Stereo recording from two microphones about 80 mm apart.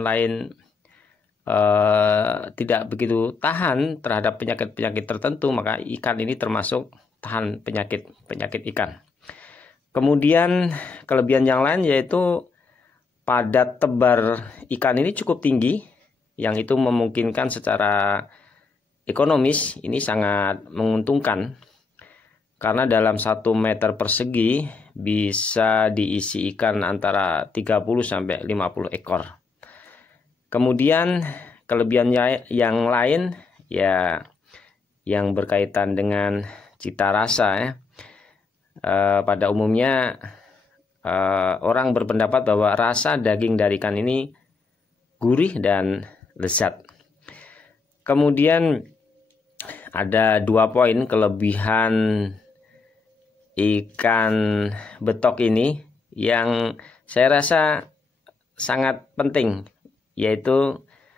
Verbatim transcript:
lain Uh, tidak begitu tahan terhadap penyakit-penyakit tertentu, maka ikan ini termasuk tahan penyakit-penyakit ikan. Kemudian kelebihan yang lain yaitu padat tebar ikan ini cukup tinggi, yang itu memungkinkan secara ekonomis ini sangat menguntungkan, karena dalam satu meter persegi bisa diisi ikan antara tiga puluh sampai lima puluh ekor. Kemudian kelebihannya yang lain ya yang berkaitan dengan cita rasa ya. E, pada umumnya e, orang berpendapat bahwa rasa daging dari ikan ini gurih dan lezat. Kemudian ada dua poin kelebihan ikan betok ini yang saya rasa sangat penting, yaitu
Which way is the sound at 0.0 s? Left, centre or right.
Left.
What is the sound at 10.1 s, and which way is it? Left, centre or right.
Speech, left.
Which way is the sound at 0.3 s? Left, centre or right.
Centre.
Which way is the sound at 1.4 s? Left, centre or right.
Left.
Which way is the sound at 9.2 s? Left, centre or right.
Centre.